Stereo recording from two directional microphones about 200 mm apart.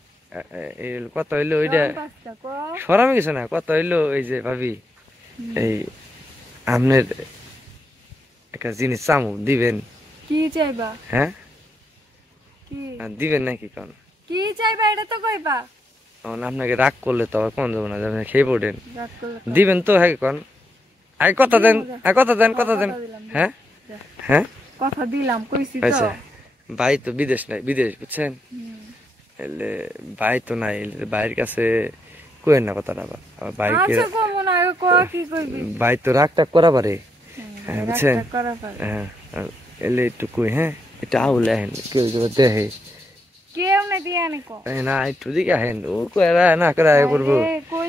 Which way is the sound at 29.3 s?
10° right (ahead or behind).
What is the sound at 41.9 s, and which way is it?
Speech, 25° right (ahead or behind).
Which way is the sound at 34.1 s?
15° right (ahead or behind).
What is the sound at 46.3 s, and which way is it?
Speech, 10° right (ahead or behind).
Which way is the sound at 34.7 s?
15° right (ahead or behind).